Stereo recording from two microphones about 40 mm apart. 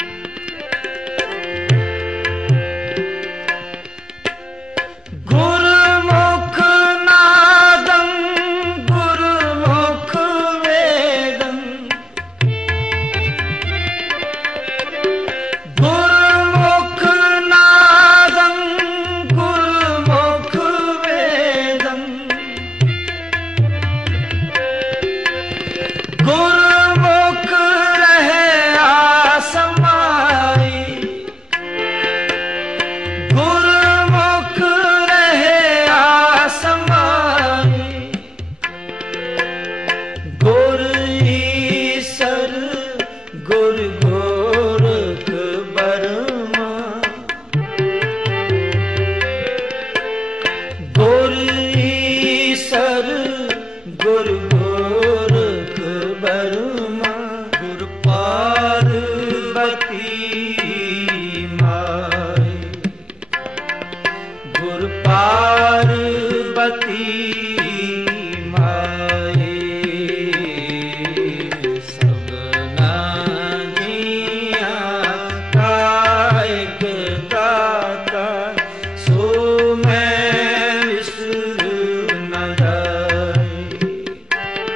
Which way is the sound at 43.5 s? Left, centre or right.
Right.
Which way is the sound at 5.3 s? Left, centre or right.
Right.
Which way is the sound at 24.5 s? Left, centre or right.
Right.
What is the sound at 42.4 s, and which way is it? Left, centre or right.
Tabla, right.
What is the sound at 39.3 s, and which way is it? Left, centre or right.
Music, right.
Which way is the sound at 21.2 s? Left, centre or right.
Right.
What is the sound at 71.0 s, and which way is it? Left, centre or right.
Music, right.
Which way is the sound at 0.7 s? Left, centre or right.
Right.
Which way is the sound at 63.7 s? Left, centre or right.
Right.